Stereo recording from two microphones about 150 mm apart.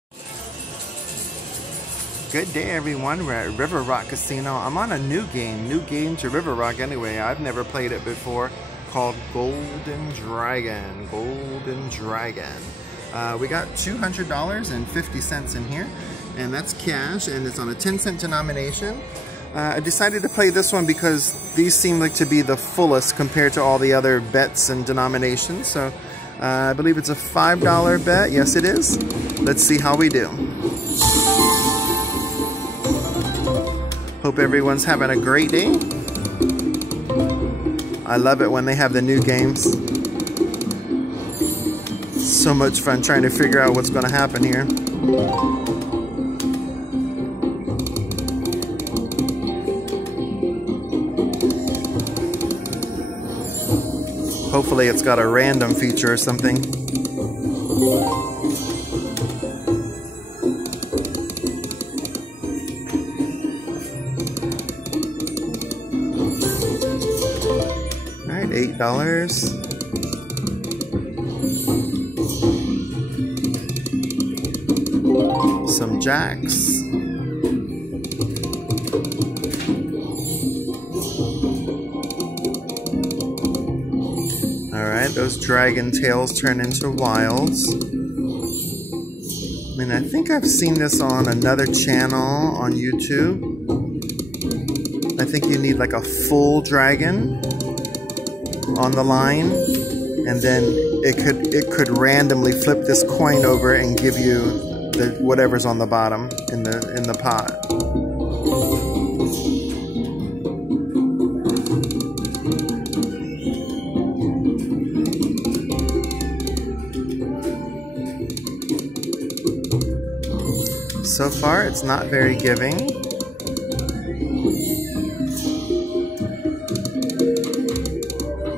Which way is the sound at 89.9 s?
15° left (ahead or behind).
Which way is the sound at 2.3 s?
10° left (ahead or behind).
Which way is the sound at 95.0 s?
15° left (ahead or behind).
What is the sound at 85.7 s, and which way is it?
Speech, 15° left (ahead or behind).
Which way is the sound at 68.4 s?
20° left (ahead or behind).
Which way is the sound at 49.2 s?
15° right (ahead or behind).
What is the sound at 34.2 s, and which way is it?
Speech, 10° left (ahead or behind).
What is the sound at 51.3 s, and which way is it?
Music, 15° right (ahead or behind).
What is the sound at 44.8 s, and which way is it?
Music, 15° left (ahead or behind).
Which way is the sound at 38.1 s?
15° left (ahead or behind).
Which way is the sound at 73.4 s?
15° right (ahead or behind).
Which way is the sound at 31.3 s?
20° left (ahead or behind).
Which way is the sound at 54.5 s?
10° left (ahead or behind).